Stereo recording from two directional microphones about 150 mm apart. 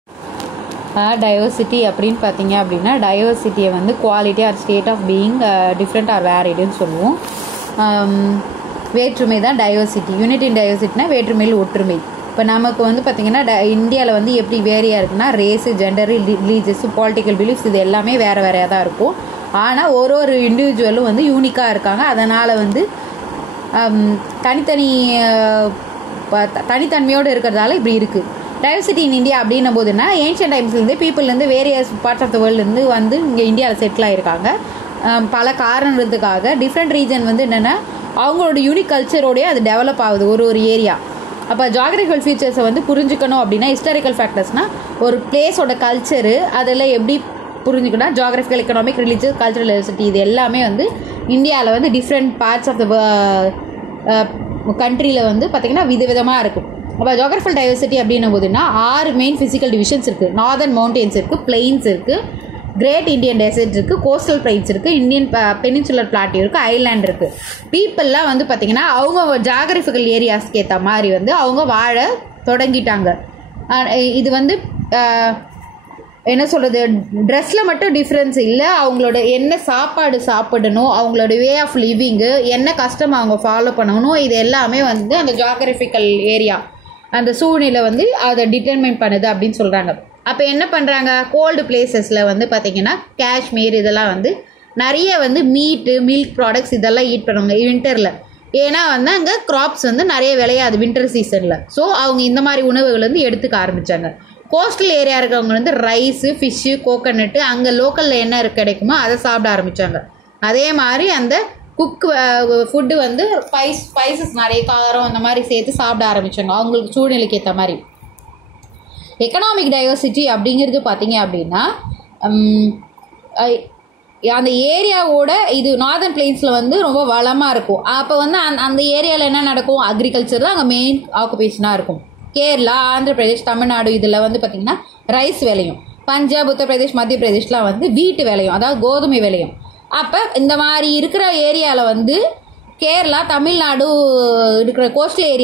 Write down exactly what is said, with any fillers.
Diversity அப்படின்னு பார்த்தீங்க அப்படின்னா டைவர்சிட்டியை வந்து quality R state of being different R வேரிடுன்னு சொல்லுவோம். வேற்றுமை தான் டைவர்சிட்டி. யூனிட் இன் டைவர்சிட்டினா வேற்றுமையில் ஒற்றுமை. இப்போ நமக்கு வந்து பார்த்திங்கன்னா ட இந்தியாவில் வந்து எப்படி வேறையாக இருக்குன்னா ரேஸு, ஜெண்டரு, ரிலீஜியஸு, பொலிட்டிக்கல் பிலீஃப்ஸ் இது எல்லாமே வேறு வேறையாக தான் இருக்கும். ஆனால் ஒரு ஒரு இண்டிவிஜுவலும் வந்து யூனிக்காக இருக்காங்க. அதனால் வந்து தனித்தனி தனித்தன்மையோடு இருக்கிறதால இப்படி இருக்குது. டைவர்சிட்டி இன் இந்தியா அப்படின்னும் போதுன்னா ancient டைம்ஸ்லேருந்து பீப்புள்லேருந்து various parts of the வேர்ல்டுலேருந்து வந்து இங்கே இந்தியாவில் செட்டில் ஆகிருக்காங்க. பல காரணத்துக்காக டிஃப்ரெண்ட் ரீஜன் வந்து என்னென்னா அவங்களோட யூனிக் கல்ச்சரோடய அது டெவலப் ஆகுது ஒரு ஒரு ஏரியா. அப்போ ஜாகிரபிக்கல் ஃபீச்சர்ஸை வந்து புரிஞ்சுக்கணும் அப்படின்னா ஹிஸ்டாரிக்கல் ஃபேக்டர்ஸ்னால் ஒரு பிளேஸோட கல்ச்சரு அதில் எப்படி புரிஞ்சுக்கணும். Geographical, economic, religious, cultural diversity இது எல்லாமே வந்து இந்தியாவில் வந்து டிஃப்ரெண்ட் பார்ட்ஸ் ஆஃப் த கண்ட்ரியில் வந்து பார்த்திங்கன்னா விதவிதமாக இருக்கும். அப்போ ஜாகிரபிக்கல் டைவர்சிட்டி அப்படின்னும் போதுன்னா ஆறு மெயின் ஃபிசிக்கல் டிவிஷன்ஸ் இருக்குது. நார்தர்ன் மவுண்டெயின்ஸ் இருக்குது, பிளெயின்ஸ் இருக்குது, கிரேட் இண்டியன் டெசர்ட் இருக்குது, கோஸ்டல் பிளைன்ஸ் இருக்குது, இந்தியன் பெனின்சுலர் பிளாட்டியூ இருக்குது, ஐலாண்ட் இருக்குது. பீப்புளெலாம் வந்து பார்த்திங்கன்னா அவங்க ஜாகிரபிக்கல் ஏரியாஸ்க்கு ஏற்ற மாதிரி வந்து அவங்க வாழ தொடங்கிட்டாங்க. இது வந்து என்ன சொல்கிறது, ட்ரெஸ்ஸில் மட்டும் டிஃப்ரென்ஸ் இல்லை, அவங்களோட என்ன சாப்பாடு சாப்பிடணும், அவங்களோட வே ஆஃப் லிவிங்கு, என்ன கஸ்டம் அவங்க ஃபாலோ பண்ணணும், இது எல்லாமே வந்து அந்த ஜாகிரபிக்கல் ஏரியா அந்த சூழ்நிலை வந்து அதை டிட்டர்மைன் பண்ணுது அப்படின்னு சொல்கிறாங்க. அப்போ என்ன பண்ணுறாங்க, கோல்டு பிளேசஸில் வந்து பார்த்திங்கன்னா காஷ்மீர் இதெல்லாம் வந்து நிறைய வந்து மீட்டு, மில்க் ப்ராடக்ட்ஸ் இதெல்லாம் ஈட் பண்ணுவாங்க வின்டரில். ஏன்னா வந்து அங்கே க்ராப்ஸ் வந்து நிறைய விளையாது வின்டர் சீசனில். ஸோ அவங்க இந்த மாதிரி உணவுகள் வந்து எடுத்துக்க ஆரம்பித்தாங்க. கோஸ்டல் ஏரியா இருக்கிறவங்க வந்து ரைஸு, ஃபிஷ்ஷு, கோகோனட்டு அங்கே லோக்கலில் என்ன கிடைக்குமோ அதை சாப்பிட ஆரம்பித்தாங்க. அதே மாதிரி அந்த குக் ஃபுட்டு வந்து ஸ்பைஸ் ஸ்பைசஸ் நிறைய காரம் அந்த மாதிரி சேர்த்து சாப்பிட ஆரம்பித்தாங்க அவங்களுக்கு சூழ்நிலைக்கு ஏற்ற மாதிரி. எக்கனாமிக் டைவர்சிட்டி அப்படிங்கிறது பார்த்தீங்க அப்படின்னா அந்த ஏரியாவோட இது நார்தர்ன் பிளேன்ஸில் வந்து ரொம்ப வளமாக இருக்கும். அப்போ வந்து அந்த அந்த ஏரியாவில் என்ன நடக்கும், அக்ரிகல்ச்சர் தான் அங்கே மெயின் ஆக்குபேஷனாக இருக்கும். கேரளா, ஆந்திர பிரதேஷ், தமிழ்நாடு இதில் வந்து பார்த்திங்கன்னா ரைஸ் விளையும். பஞ்சாப், உத்தரப்பிரதேஷ், மத்திய பிரதேஷ்லாம் வந்து வீட்டு விளையும், அதாவது கோதுமை விளையும். அப்போ இந்த மாதிரி இருக்கிற ஏரியாவில் வந்து கேரளா, தமிழ்நாடு இருக்கிற கோஸ்டல் ஏரியா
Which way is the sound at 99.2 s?
25° right (ahead or behind).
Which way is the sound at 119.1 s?
30° right (ahead or behind).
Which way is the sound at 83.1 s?
25° right (ahead or behind).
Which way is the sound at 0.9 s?
20° right (ahead or behind).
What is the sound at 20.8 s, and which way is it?
A woman's voice, 20° right (ahead or behind).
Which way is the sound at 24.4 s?
20° right (ahead or behind).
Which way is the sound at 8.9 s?
20° right (ahead or behind).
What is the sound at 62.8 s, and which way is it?
A woman's voice, 25° right (ahead or behind).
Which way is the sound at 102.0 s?
25° right (ahead or behind).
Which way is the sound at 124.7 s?
30° right (ahead or behind).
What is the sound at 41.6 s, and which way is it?
A woman's voice, 20° right (ahead or behind).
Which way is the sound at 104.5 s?
25° right (ahead or behind).